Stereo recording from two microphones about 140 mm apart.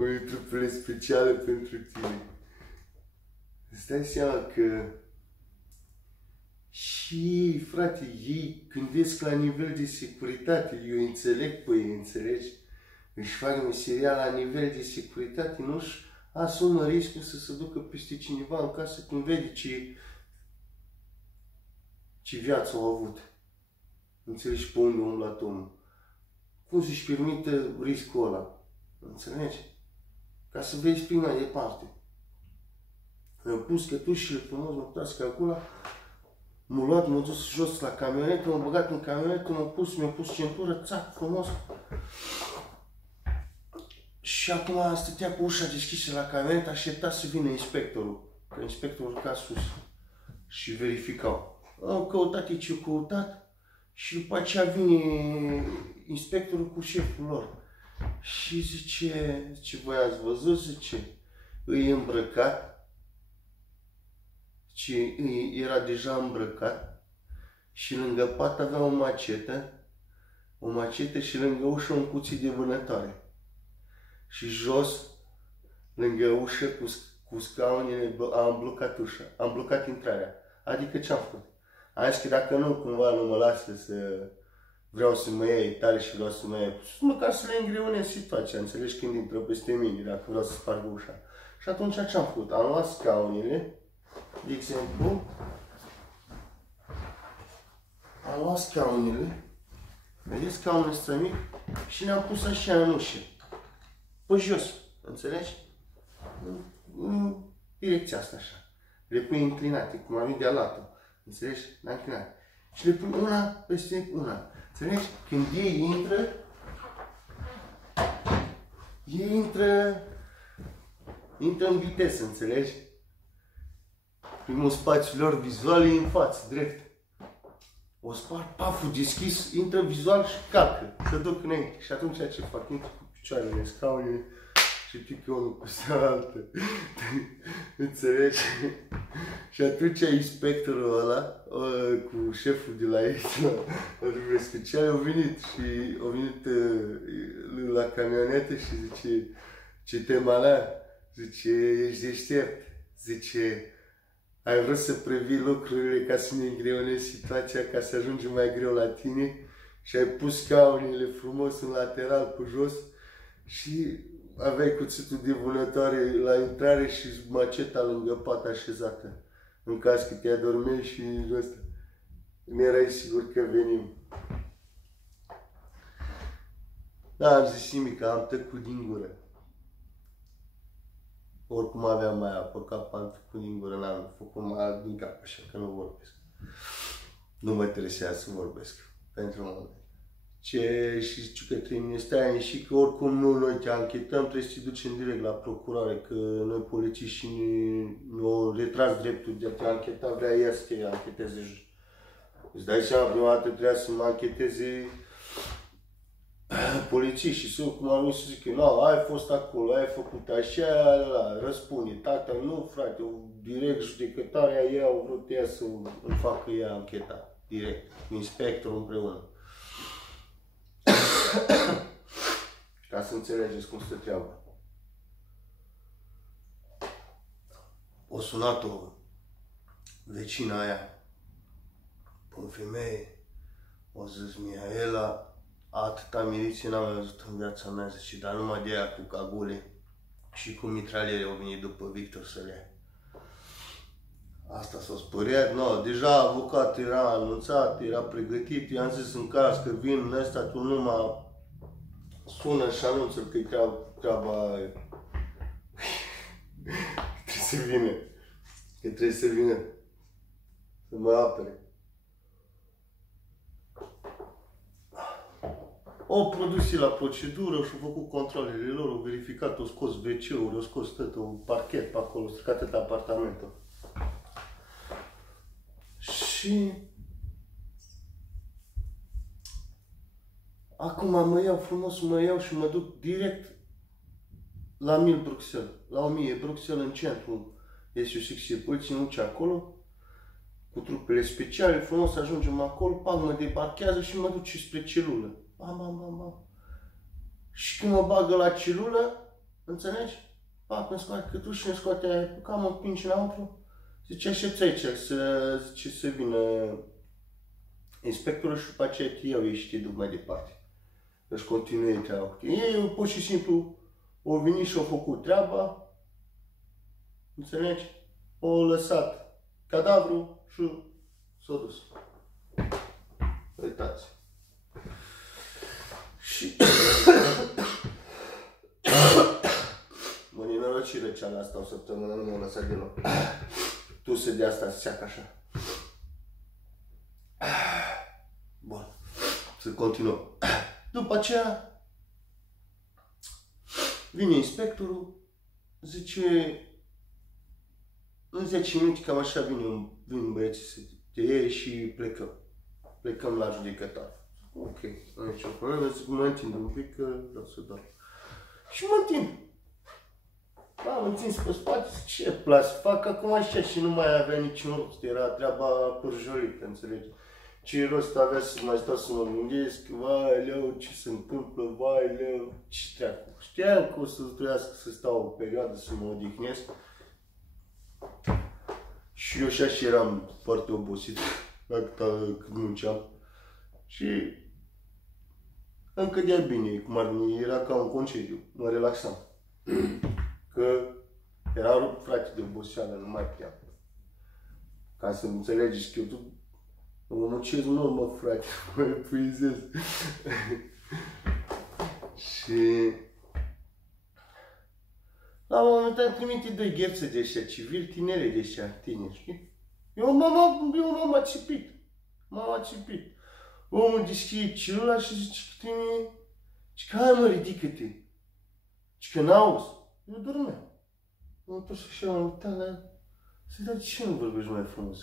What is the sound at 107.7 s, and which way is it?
Speech, 15° left (ahead or behind).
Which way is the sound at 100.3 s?
10° left (ahead or behind).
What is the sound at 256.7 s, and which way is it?
Gasp, 10° left (ahead or behind).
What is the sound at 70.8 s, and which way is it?
Speech, 10° left (ahead or behind).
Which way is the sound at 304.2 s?
10° left (ahead or behind).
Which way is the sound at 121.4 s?
10° left (ahead or behind).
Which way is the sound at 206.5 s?
10° left (ahead or behind).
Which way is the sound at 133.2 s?
10° left (ahead or behind).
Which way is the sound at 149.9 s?
10° left (ahead or behind).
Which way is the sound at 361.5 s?
10° left (ahead or behind).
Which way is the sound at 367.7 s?
5° left (ahead or behind).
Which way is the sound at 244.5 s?
Centre (ahead or behind).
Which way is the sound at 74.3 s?
10° left (ahead or behind).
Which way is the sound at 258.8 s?
5° left (ahead or behind).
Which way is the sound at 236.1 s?
5° left (ahead or behind).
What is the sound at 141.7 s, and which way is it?
Speech, 10° left (ahead or behind).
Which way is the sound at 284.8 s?
10° left (ahead or behind).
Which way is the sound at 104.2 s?
5° left (ahead or behind).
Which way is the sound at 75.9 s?
10° left (ahead or behind).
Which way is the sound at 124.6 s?
Centre (ahead or behind).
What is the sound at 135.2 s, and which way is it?
Speech, 10° left (ahead or behind).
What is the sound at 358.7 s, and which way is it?
Speech, 10° left (ahead or behind).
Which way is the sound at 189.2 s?
5° left (ahead or behind).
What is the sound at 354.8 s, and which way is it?
Speech, 15° left (ahead or behind).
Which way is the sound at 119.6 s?
25° left (ahead or behind).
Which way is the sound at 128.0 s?
10° left (ahead or behind).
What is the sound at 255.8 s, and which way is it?
Snort, 10° left (ahead or behind).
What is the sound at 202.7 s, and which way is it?
Speech, 10° left (ahead or behind).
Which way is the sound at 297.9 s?
10° left (ahead or behind).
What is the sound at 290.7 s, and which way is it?
Speech, 10° left (ahead or behind).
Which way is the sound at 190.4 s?
5° left (ahead or behind).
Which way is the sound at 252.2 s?
5° left (ahead or behind).